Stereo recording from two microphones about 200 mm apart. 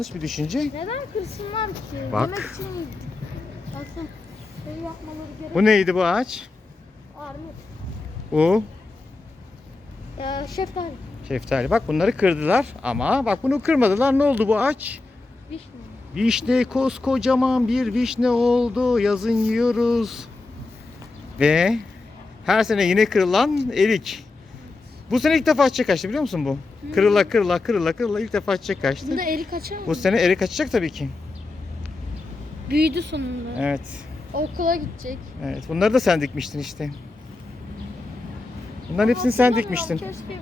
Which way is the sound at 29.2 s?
45° right (ahead or behind).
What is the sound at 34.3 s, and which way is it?
A woman's voice, 45° right (ahead or behind).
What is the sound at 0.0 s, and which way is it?
Speech, centre (ahead or behind).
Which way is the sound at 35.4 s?
Centre (ahead or behind).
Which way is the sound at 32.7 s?
55° right (ahead or behind).